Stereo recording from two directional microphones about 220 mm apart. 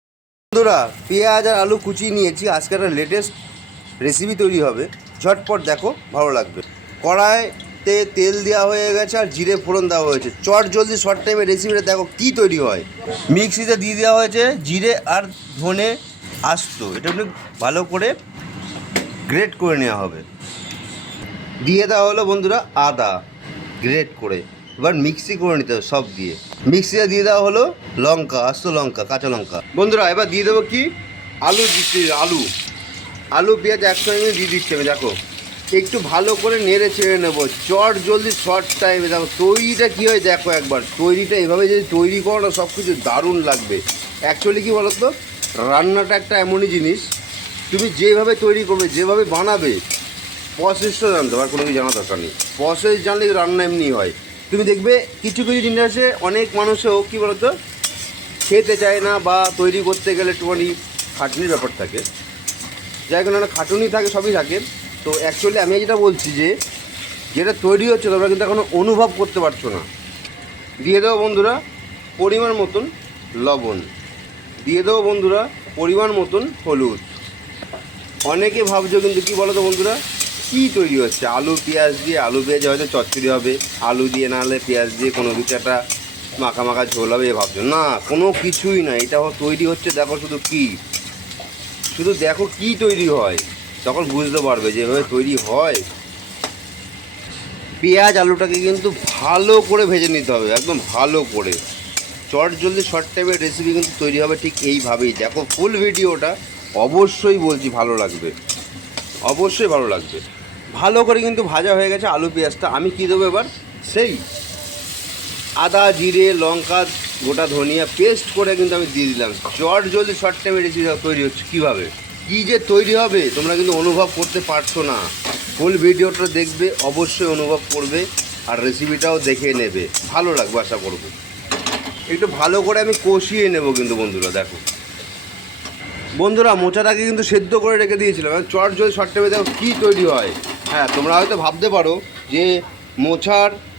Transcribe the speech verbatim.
বন্ধুরা, পেঁয়াজ আর আলু কুচিয়ে নিয়েছি। আজকে একটা লেটেস্ট রেসিপি তৈরি হবে, ঝটপট দেখো, ভালো লাগবে। কড়াইতে তেল দেওয়া হয়ে গেছে আর জিরে ফোড়ন দেওয়া হয়েছে। চট জলদি শর্ট টাইমে রেসিপিটা দেখো কী তৈরি হয়। মিক্সিতে দিয়ে দেওয়া হয়েছে জিরে আর ধনে আস্ত, এটা একটু ভালো করে গ্রেট করে নেওয়া হবে। দিয়ে দেওয়া হলো বন্ধুরা আদা গ্রেট করে, এবার মিক্সি করে নিতে হবে সব দিয়ে। মিক্সিতে দিয়ে দেওয়া হলো লঙ্কা, আস্ত লঙ্কা, কাঁচা লঙ্কা। বন্ধুরা এবার দিয়ে দেবো কি আলু দিচ্ছি, আলু আলু পেঁয়াজ একসঙ্গে দিয়ে দিচ্ছি আমি। দেখো একটু ভালো করে নেড়ে ছেড়ে নেবো, চট জলদি শর্ট টাইমে। দেখো তৈরিটা কী হয় দেখো একবার, তৈরিটা এভাবে যদি তৈরি করো না সব কিছু দারুণ লাগবে। অ্যাকচুয়ালি কী বলো তো, রান্নাটা একটা এমনই জিনিস, তুমি যেভাবে তৈরি করবে, যেভাবে বানাবে, প্রসেসটা জানতে হবে, আর কোনো কিছু জানা দরকার নেই। প্রসেস জানলে রান্না এমনি হয়। তুমি দেখবে কিছু কিছু জিনিস আছে অনেক মানুষও কী বলতো খেতে চায় না, বা তৈরি করতে গেলে একটুখানি খাটনির ব্যাপার থাকে, যাই কোনো খাটুনি থাকে, সবই থাকে। তো অ্যাকচুয়ালি আমি যেটা বলছি যে যেটা তৈরি হচ্ছে তোমরা কিন্তু এখনও অনুভব করতে পারছো না। দিয়ে দেবো বন্ধুরা পরিমাণ মতন লবণ, দিয়ে দেবো বন্ধুরা পরিমাণ মতন হলুদ। অনেকে ভাবছো কিন্তু কী বলো তো বন্ধুরা, কী তৈরি হচ্ছে আলু পেঁয়াজ দিয়ে, আলু পেঁয়াজ হয়তো চচ্চড়ি হবে, আলু দিয়ে না হলে পেঁয়াজ দিয়ে কোনো কিছু একটা মাখা মাখা ঝোল হবে, এ ভাবছো না, কোনো কিছুই না। এটা তৈরি হচ্ছে দেখো শুধু কি, শুধু দেখো কি তৈরি হয়, তখন বুঝতে পারবে যে এভাবে তৈরি হয়। পেঁয়াজ আলুটাকে কিন্তু ভালো করে ভেজে নিতে হবে, একদম ভালো করে। চট জলদি শর্ট টাইমের রেসিপি কিন্তু তৈরি হবে ঠিক এইভাবেই। দেখো ফুল ভিডিওটা অবশ্যই বলছি, ভালো লাগবে, অবশ্যই ভালো লাগবে। ভালো করে কিন্তু ভাজা হয়ে গেছে আলু পেঁয়াজটা। আমি কী দেবো এবার, সেই আদা জিরে লঙ্কা গোটা ধনিয়া পেস্ট করে কিন্তু আমি দিয়ে দিলাম। চট জলদি শর্ট টাইমের রেসিপি তৈরি হচ্ছে কীভাবে, কী যে তৈরি হবে তোমরা কিন্তু অনুভব করতে পারছো না। ফুল ভিডিওটা দেখবে, অবশ্যই অনুভব করবে, আর রেসিপিটাও দেখে নেবে, ভালো লাগবে আশা করবো। একটু ভালো করে আমি কষিয়ে নেব কিন্তু বন্ধুরা। দেখো বন্ধুরা মোচাটাকে কিন্তু সেদ্ধ করে রেখে দিয়েছিলাম, চট জলদি শর্ট টাইমে দেখো কী তৈরি হয়। হ্যাঁ তোমরা হয়তো ভাবতে পারো যে মোচার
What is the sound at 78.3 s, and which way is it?
Speech, 15° right (ahead or behind).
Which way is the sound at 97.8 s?
30° right (ahead or behind).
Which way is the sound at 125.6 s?
15° right (ahead or behind).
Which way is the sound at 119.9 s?
15° right (ahead or behind).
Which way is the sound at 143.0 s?
20° right (ahead or behind).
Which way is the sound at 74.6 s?
10° right (ahead or behind).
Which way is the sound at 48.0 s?
20° right (ahead or behind).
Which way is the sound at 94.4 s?
10° right (ahead or behind).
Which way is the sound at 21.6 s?
15° right (ahead or behind).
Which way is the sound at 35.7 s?
15° right (ahead or behind).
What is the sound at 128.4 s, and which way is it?
Speech, 15° right (ahead or behind).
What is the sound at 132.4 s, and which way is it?
Speech, 15° right (ahead or behind).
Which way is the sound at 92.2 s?
10° right (ahead or behind).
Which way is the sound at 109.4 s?
10° right (ahead or behind).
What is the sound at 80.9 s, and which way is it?
Speech, 15° right (ahead or behind).